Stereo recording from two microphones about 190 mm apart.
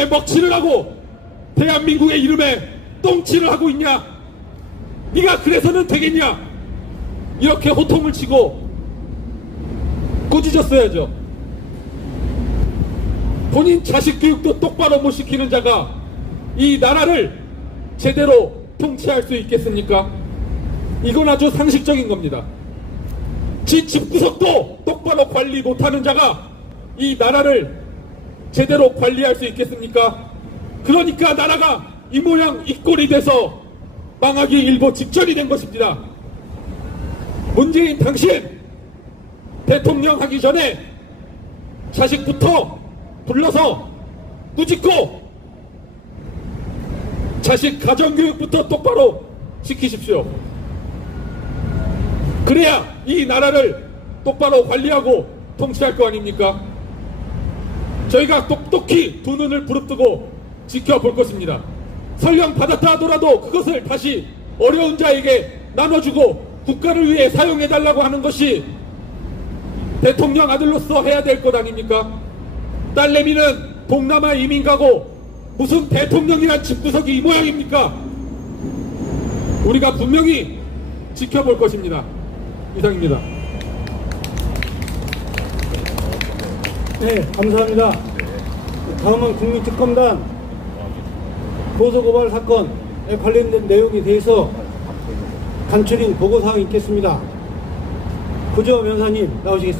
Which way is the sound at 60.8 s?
45° left (ahead or behind).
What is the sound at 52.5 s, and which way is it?
Speech, 45° left (ahead or behind).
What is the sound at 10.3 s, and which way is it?
Speech, 45° left (ahead or behind).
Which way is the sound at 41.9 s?
45° left (ahead or behind).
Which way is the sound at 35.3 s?
40° right (ahead or behind).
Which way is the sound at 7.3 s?
45° left (ahead or behind).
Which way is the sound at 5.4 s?
40° left (ahead or behind).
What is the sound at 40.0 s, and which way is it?
Speech, 45° left (ahead or behind).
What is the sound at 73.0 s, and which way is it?
A man's voice, 45° left (ahead or behind).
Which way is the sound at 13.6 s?
45° left (ahead or behind).